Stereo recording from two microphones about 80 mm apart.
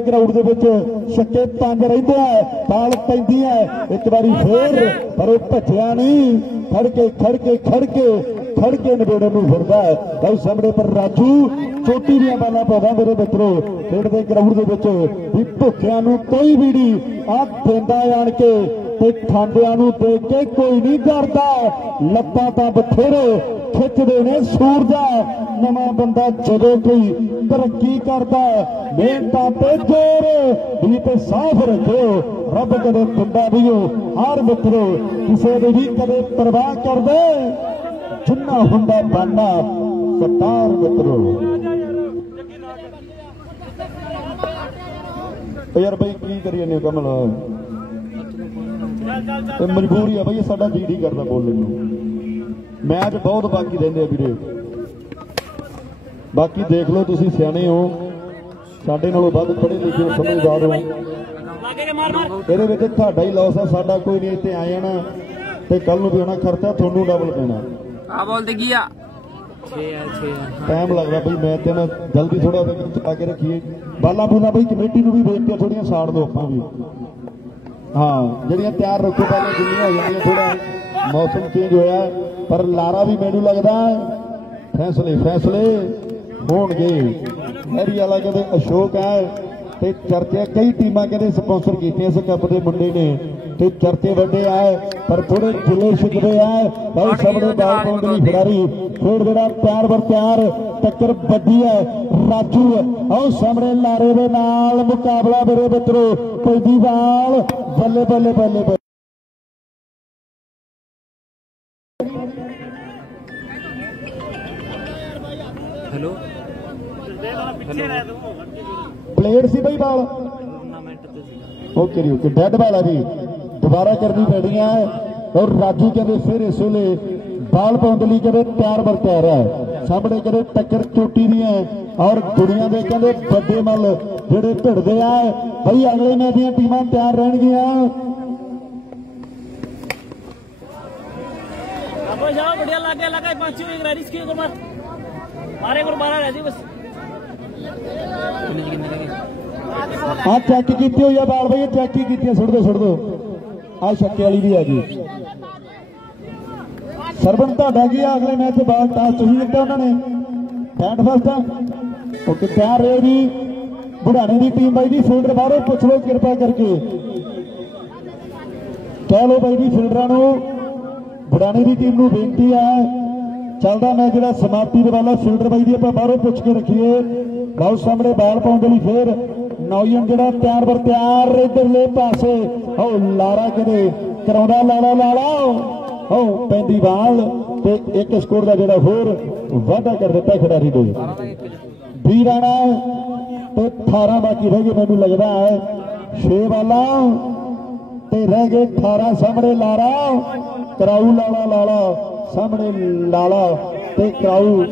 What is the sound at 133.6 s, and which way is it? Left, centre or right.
A man's voice, left.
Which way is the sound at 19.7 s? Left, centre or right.
Left.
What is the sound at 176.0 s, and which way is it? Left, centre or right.
A man's voice, left.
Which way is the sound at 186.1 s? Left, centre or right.
Left.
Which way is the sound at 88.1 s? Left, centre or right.
Left.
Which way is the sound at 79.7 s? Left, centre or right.
Left.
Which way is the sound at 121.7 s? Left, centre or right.
Left.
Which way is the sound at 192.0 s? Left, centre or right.
Left.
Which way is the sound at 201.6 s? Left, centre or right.
Left.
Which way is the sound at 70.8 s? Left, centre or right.
Left.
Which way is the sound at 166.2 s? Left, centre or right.
Left.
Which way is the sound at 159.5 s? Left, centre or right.
Left.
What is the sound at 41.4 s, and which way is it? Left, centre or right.
Music, centre.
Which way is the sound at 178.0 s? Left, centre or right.
Left.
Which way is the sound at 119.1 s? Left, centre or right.
Left.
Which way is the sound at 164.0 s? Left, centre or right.
Left.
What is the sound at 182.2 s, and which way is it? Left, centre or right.
A man's voice, left.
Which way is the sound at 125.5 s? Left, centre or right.
Left.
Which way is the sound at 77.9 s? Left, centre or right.
Left.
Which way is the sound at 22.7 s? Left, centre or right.
Left.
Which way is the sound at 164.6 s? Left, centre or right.
Left.